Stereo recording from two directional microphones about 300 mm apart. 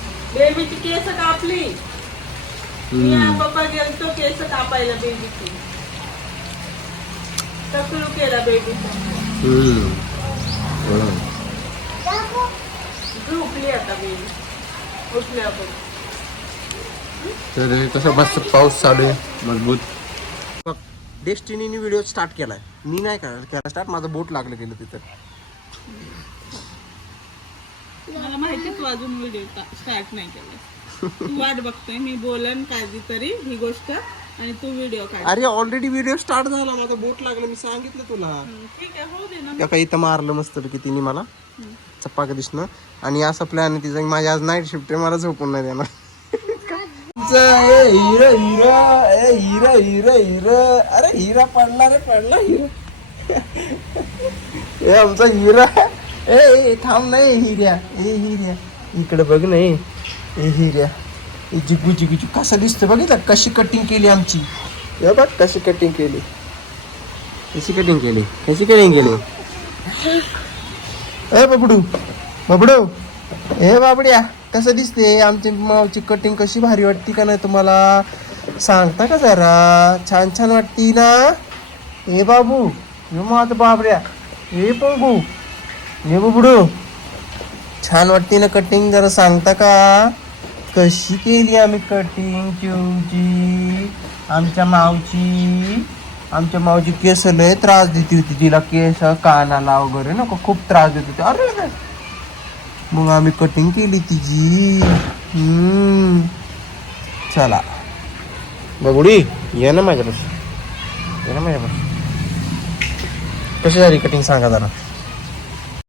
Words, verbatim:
बेबीची केस कापली. मी पप्पा गेलतो केस कापायला बेबीची. टकलू केला बेबीचा. झोपली आता बेबी. उठले आपण. तर कसं मस्त पाऊस चालू आहे मजबूत. डेस्टिनीने व्हिडिओ स्टार्ट केलाय. मी नाही केला स्टार्ट. माझं बोट लागलं गेलं तिथं. मला माहितीच अजून व्हिडिओ स्टार्ट नाही केला. तू वाट बघतोय मी बोलन काळजी तरी ही गोष्ट आणि तू व्हिडिओ काढ. अरे ऑलरेडी व्हिडिओ स्टार्ट झाला. माझं बोट लागलं. मी सांगितलं तुला. ठीक आहे हो दे ना. काही इथं मारलं मस्त पैकी तिने मला चप्पाक दिसणं. आणि असं प्लॅन आहे तिचा. माझी आज नाईट शिफ्ट आहे. मला झोपून नाही देणार. हिरा हिरा ए हिरा हिरा हिरा. अरे हिरा पडला रे पडला हिरा. हे आमचा हिरा. ए थांब नाही हिऱ्या. ए हिऱ्या इकडे बघ नाही. ए हिऱ्या ए जिगू जिगू जिगू कसा दिसतो बघितलं. कशी कटिंग केली आमची. हे बघ कशी कटिंग केली. कशी कटिंग केली. कशी कटिंग केली. ए बाबडू बाबडू ए बाबड्या कसं दिसते आमची मावची कटिंग. कशी भारी वाटती का नाही तुम्हाला सांगता का जरा. छान छान वाटती ना. हे बाबू हे माझं बाबड्या. हे पंगू हे बाबडू छान वाटते ना कटिंग. जरा सांगता का कशी केली आम्ही कटिंग चिवची आमच्या मावची. आमच्या मावची केस लय त्रास देते होती. तिला केस कानाला वगैरे नको खूप त्रास देत होते. अरे मग आम्ही कटिंग केली तिची. हम्म चला बघुडी ये ना माझ्यापासून. ये ना माझ्यापासून. कशी झाली कटिंग सांगा जरा.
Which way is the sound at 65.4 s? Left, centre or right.
Centre.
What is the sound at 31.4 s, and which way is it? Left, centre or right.
Speech, centre.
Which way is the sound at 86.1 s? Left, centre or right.
Centre.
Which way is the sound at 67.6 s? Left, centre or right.
Centre.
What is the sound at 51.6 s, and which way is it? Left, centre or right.
A woman's voice, left.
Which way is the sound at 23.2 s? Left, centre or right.
Centre.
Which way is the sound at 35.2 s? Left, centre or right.
Centre.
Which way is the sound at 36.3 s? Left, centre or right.
Centre.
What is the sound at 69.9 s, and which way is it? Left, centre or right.
Speech, centre.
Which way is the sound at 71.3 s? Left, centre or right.
Centre.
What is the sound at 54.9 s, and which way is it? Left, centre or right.
Speech, centre.